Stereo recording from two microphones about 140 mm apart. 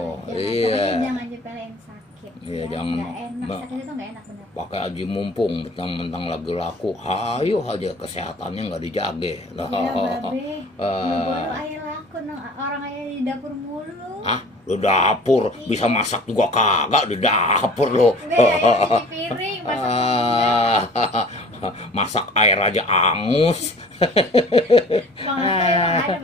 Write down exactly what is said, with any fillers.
Oh, iya. Jangan nyepelin sakit. Iya, ya. jangan. Enak, sakit itu nggak enak benar. Pakai aji mumpung, mentang-mentang lagi laku, hayu aja kesehatannya nggak dijaga. Iya, babe. Baru ayah laku, orang ayah di dapur mulu. Ah, di dapur iya. bisa masak juga kagak di dapur lo. Di piring, masak masak air aja angus. Bang,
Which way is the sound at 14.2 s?
50° left (ahead or behind).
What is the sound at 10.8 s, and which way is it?
Speech, 45° left (ahead or behind).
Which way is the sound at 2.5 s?
45° left (ahead or behind).